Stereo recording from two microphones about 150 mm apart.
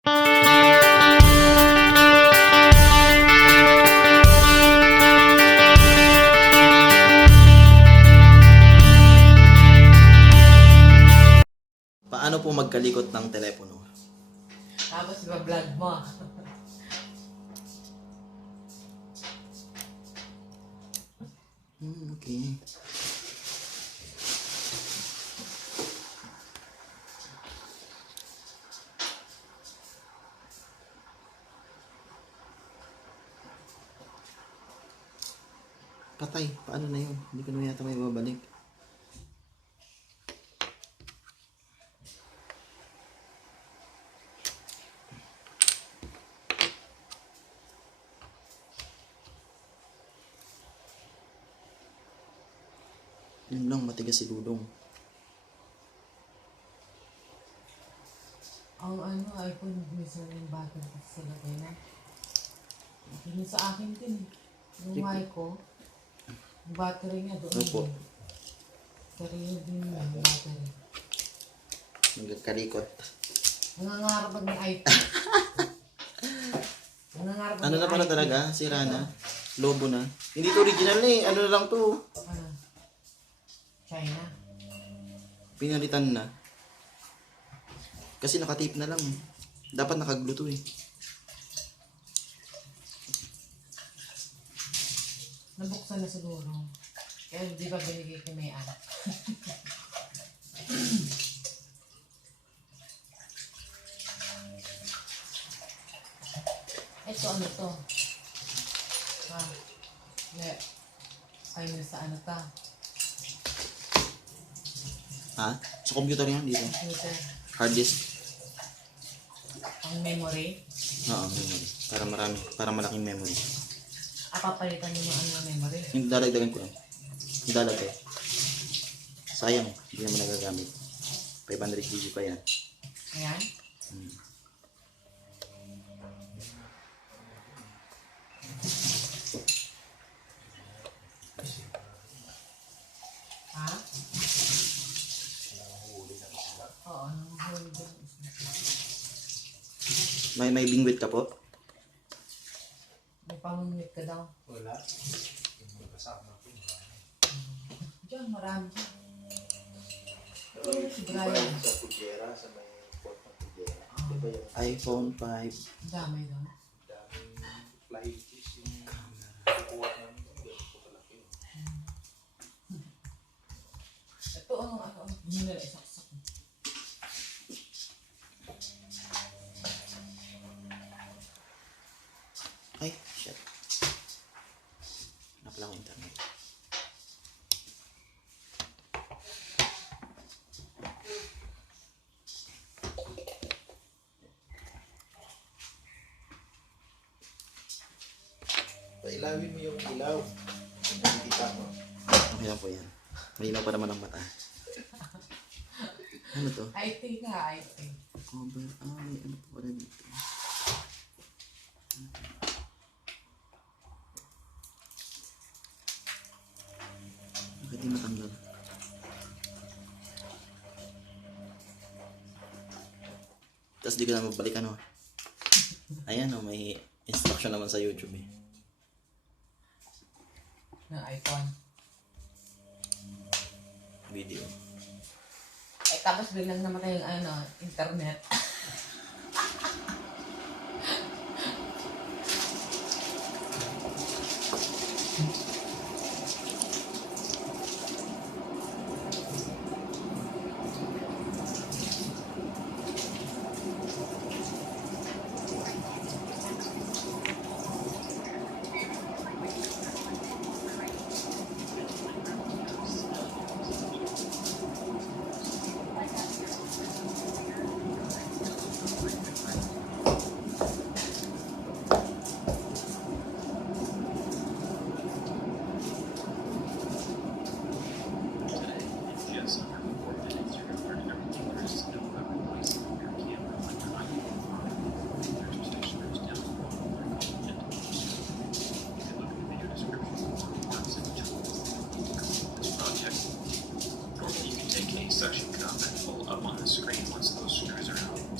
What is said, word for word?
Paano po magkalikot ng telepono? Tapos iba-vlog mo. Hmm, okay. Patay. Paano na yun? Hindi ko na yata may babalik. Yun lang, matigas si Dudong. Ang ano, iPhone, minsan yung battery sa lagay na. Yun sa akin din. Yung mic ko, yung battery niya doon. Opo. Pero yun din yung battery. Nagkalikot. Nangangarap mag may iPhone. Nangangarap mag ano na pala talaga? Sira na? Lobo na? Hindi to original eh. Ano na lang to? Ano? China. Pinalitan na. Kasi nakatape na lang. Dapat nakagluto to eh. Nabuksan na siguro. Kaya di ba binigay ko may anak. Ito ano to? Ah. Yeah. Ayun sa ano ta? Ha? Sa computer yan dito? Computer. Hard disk? Ang memory? Oo, memory. Para marami, para malaking memory. Ah, papalitan yung ano ng memory? Yung dadagdagan ko lang. Yung dalagay. Sayang, hindi naman nagagamit. five hundred gigabytes pa yan. Ayan? Hmm. Ha? Oo, nanguhuli din. May may bingwit ka po? May pamungwit ka daw? Wala. Diyan, marami dyan. Si Brian. Sa Pujera, sa may port ng Pujera. iPhone five. Dami daw. Daming fly fish yung kukuha namin. Ganito kalaki. Ito ang ano, hindi nila isaksak. Ay, shit. Napala ko internet. Pailawin mo yung ilaw. Kita mo. Okay lang po yan. Malinaw pa naman ang mata. Ano to? I T nga, I T. Cover eye. Ano po pala dito? Bakit di matanggal? Tapos di ko na mabalik ano. Ayan o, may instruction naman sa YouTube eh. Na iPhone. Video. Eh tapos biglang namatay yung ano, internet. Suction cup and pull up on the screen once those screws are out.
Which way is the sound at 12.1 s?
10° left (ahead or behind).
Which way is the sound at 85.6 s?
10° left (ahead or behind).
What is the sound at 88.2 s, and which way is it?
A man's voice, 10° left (ahead or behind).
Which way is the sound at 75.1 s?
35° right (ahead or behind).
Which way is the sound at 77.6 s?
15° left (ahead or behind).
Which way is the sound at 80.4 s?
10° left (ahead or behind).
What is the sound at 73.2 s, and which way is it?
Typewriter, 15° right (ahead or behind).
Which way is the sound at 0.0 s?
Centre (ahead or behind).